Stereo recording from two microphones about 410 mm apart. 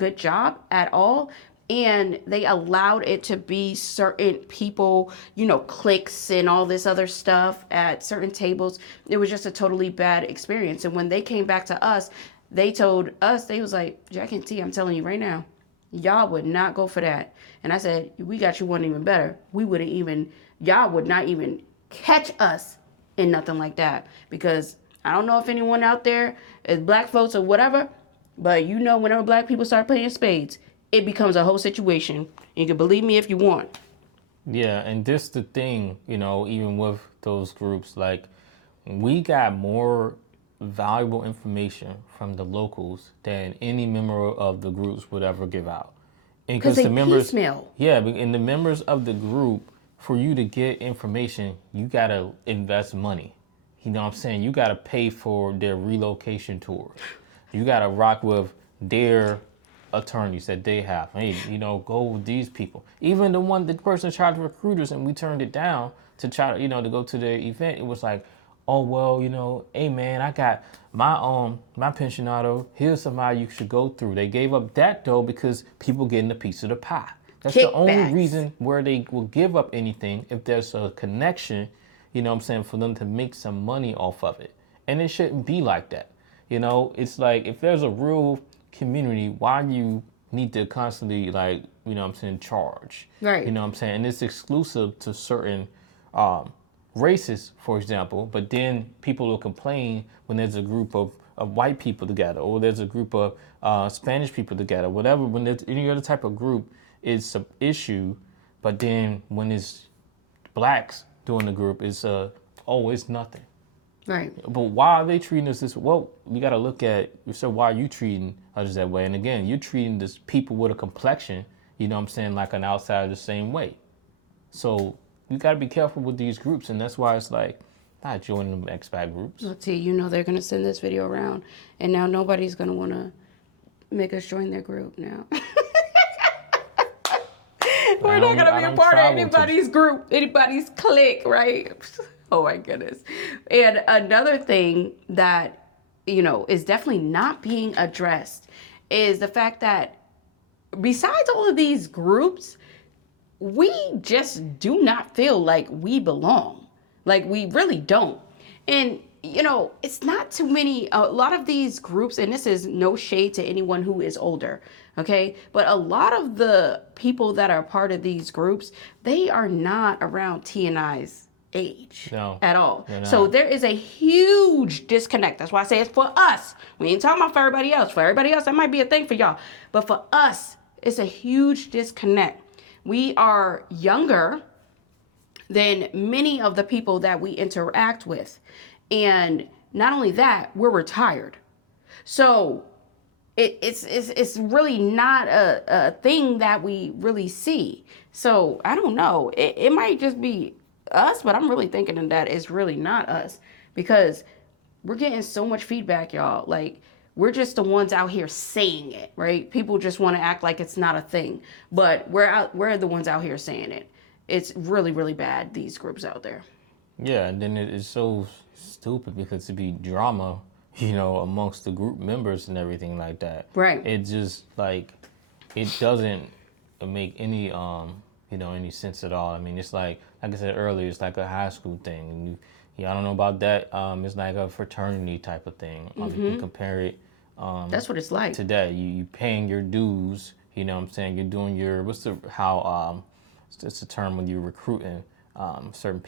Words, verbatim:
good job at all. And they allowed it to be certain people, you know, clicks and all this other stuff at certain tables. It was just a totally bad experience. And when they came back to us, they told us, they was like, Jack and T, I'm telling you right now, y'all would not go for that. And I said, we got you one even better. We wouldn't even, y'all would not even catch us in nothing like that. Because I don't know if anyone out there is black folks or whatever, but you know, whenever black people start playing spades, it becomes a whole situation. You can believe me if you want. Yeah, and this the thing, you know, even with those groups, like, we got more valuable information from the locals than any member of the groups would ever give out. Because they the members, piecemeal. Yeah, and the members of the group, for you to get information, you got to invest money. You know what I'm saying? You got to pay for their relocation tours. You got to rock with their attorneys that they have. Hey, you know, go with these people. Even the one, the person in charge of recruiters, and we turned it down to try to, you know, to go to the event. It was like, oh, well, you know, hey man, I got my own, my pensionado. Here's somebody you should go through. They gave up that though because people getting a piece of the pie. That's Kickbacks. The only reason where they will give up anything, if there's a connection, you know what I'm saying, for them to make some money off of it. And it shouldn't be like that. You know, it's like, if there's a real community, why you need to constantly, like, you know what I'm saying, charge. Right. You know what I'm saying? And it's exclusive to certain um, races, for example, but then people will complain when there's a group of, of white people together, or there's a group of uh, Spanish people together, whatever. When there's any other type of group, it's an issue, but then when it's blacks doing the group, it's, uh, oh, it's nothing. Right. But why are they treating us this way? Well, we got to look at, so why are you treating us that way? And again, you're treating this people with a complexion, you know what I'm saying, like an outsider the same way. So you got to be careful with these groups, and that's why it's like, not joining them expat groups. Well, T, you know they're going to send this video around, and now nobody's going to want to make us join their group now. We're not going to be a part of anybody's to... group, anybody's clique, right? Oh my goodness. And another thing that, you know, is definitely not being addressed is the fact that besides all of these groups, we just do not feel like we belong. Like, we really don't. And, you know, it's not too many, a lot of these groups, and this is no shade to anyone who is older, okay? But a lot of the people that are part of these groups, they are not around T and I's age no, at all. So there is a huge disconnect. That's why I say it's for us. We ain't talking about for everybody else. For everybody else, that might be a thing for y'all. But for us, it's a huge disconnect. We are younger than many of the people that we interact with. And not only that, we're retired. So it, it's, it's, it's really not a, a thing that we really see. So I don't know. It, it might just be us, but I'm really thinking that it's really not us, because we're getting so much feedback, y'all. Like, we're just the ones out here saying it, right? People just want to act like it's not a thing, but we're out, we're the ones out here saying it. It's really, really bad, these groups out there. Yeah, and then it is so stupid because it'd be drama, you know, amongst the group members and everything like that. Right. It just, like, it doesn't make any, um, you know, any sense at all. I mean, it's like, like I said earlier, it's like a high school thing. And you, yeah, I don't know about that. Um, it's like a fraternity type of thing. Um, mm-hmm. You can compare it. Um, That's what it's like today. You you paying your dues. You know what I'm saying? You're doing your, what's the, how, um, it's a term when you're recruiting um, certain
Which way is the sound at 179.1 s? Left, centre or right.
Left.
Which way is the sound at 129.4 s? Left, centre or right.
Left.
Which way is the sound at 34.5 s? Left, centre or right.
Right.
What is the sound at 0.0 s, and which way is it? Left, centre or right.
Speech, left.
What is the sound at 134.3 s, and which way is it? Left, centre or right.
Chuckle, left.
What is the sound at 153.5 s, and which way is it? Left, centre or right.
A woman's voice, left.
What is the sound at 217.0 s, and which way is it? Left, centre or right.
Speech, right.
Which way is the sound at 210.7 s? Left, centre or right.
Left.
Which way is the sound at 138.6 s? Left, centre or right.
Left.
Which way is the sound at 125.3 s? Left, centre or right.
Right.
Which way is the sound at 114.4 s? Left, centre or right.
Right.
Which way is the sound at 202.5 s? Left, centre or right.
Left.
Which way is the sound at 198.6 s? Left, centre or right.
Left.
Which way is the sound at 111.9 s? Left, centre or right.
Right.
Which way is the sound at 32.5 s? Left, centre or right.
Left.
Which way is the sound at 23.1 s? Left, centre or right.
Left.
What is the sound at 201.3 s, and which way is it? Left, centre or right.
A woman's voice, left.